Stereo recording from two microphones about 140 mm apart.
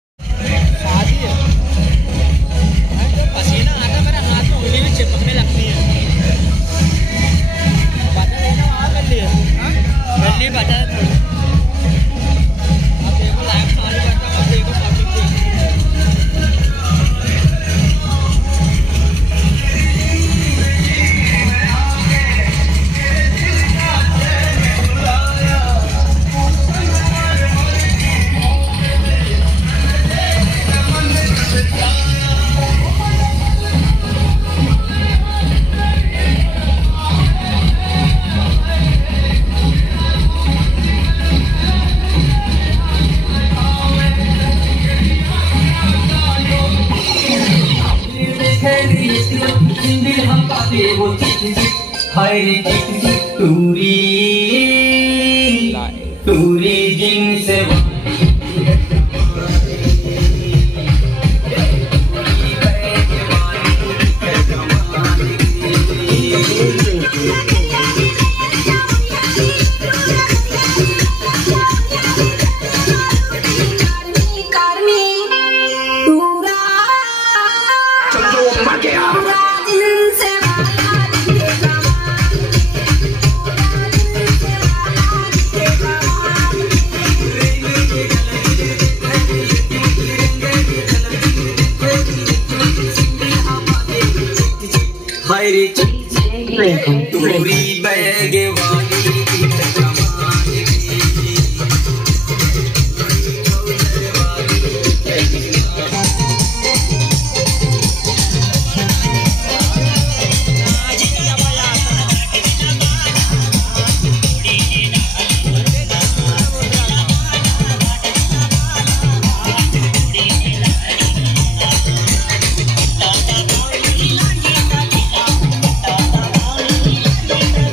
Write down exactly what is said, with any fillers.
पसीना आता मेरे हाथ में, उंगली भी चिपकने लगती है। बता देना वहाँ कर लिए जल्दी बता दे। अब देखो लाइव चालू करता हूँ, देखो पब्लिक टूरी टूरी जिनसे टूरी बैग वाली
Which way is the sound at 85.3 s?
20° right (ahead or behind).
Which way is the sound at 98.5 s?
10° left (ahead or behind).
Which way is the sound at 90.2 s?
10° right (ahead or behind).